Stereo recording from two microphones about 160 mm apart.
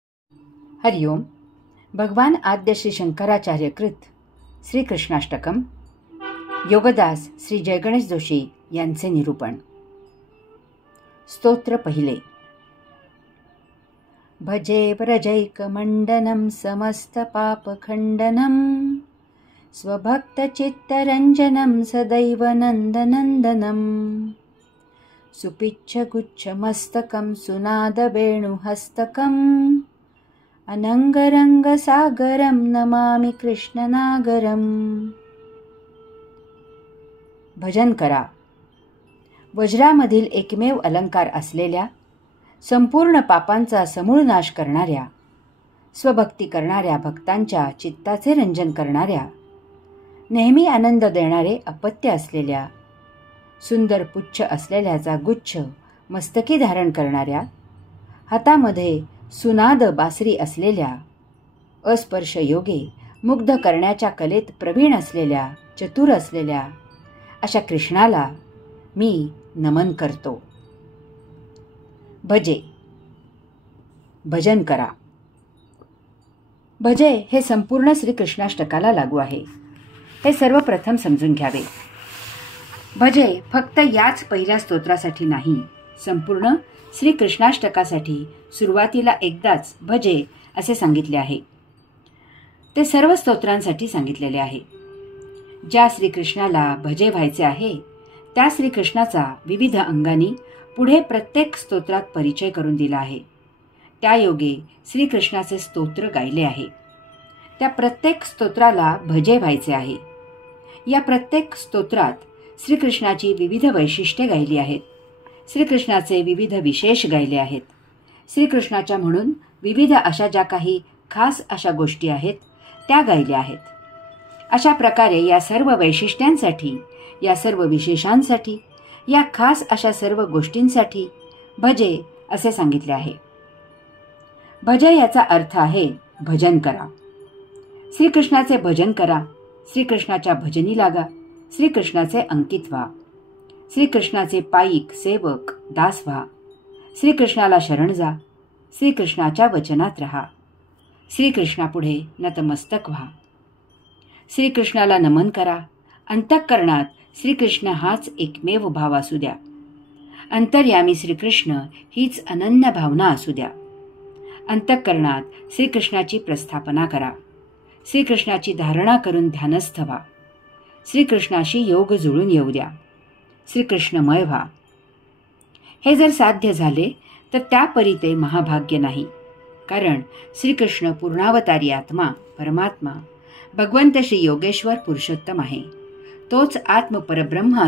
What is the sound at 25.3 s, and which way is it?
Speech, 25° left (ahead or behind).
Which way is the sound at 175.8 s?
35° left (ahead or behind).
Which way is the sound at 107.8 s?
30° left (ahead or behind).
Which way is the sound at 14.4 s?
20° left (ahead or behind).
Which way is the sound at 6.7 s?
20° left (ahead or behind).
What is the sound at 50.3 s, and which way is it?
Speech, 25° left (ahead or behind).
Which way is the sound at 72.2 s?
30° left (ahead or behind).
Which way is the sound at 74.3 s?
25° left (ahead or behind).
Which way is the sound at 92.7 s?
35° left (ahead or behind).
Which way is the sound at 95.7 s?
35° left (ahead or behind).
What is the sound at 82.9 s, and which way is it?
Speech, 25° left (ahead or behind).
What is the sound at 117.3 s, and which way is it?
A woman's voice, 35° left (ahead or behind).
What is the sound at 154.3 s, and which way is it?
A woman's voice, 35° left (ahead or behind).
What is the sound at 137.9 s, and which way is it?
Speech, 35° left (ahead or behind).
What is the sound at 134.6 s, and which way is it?
A woman's voice, 30° left (ahead or behind).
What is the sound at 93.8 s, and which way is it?
Speech, 35° left (ahead or behind).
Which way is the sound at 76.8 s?
25° left (ahead or behind).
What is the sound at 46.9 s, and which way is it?
Speech, 25° left (ahead or behind).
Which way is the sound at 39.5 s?
25° left (ahead or behind).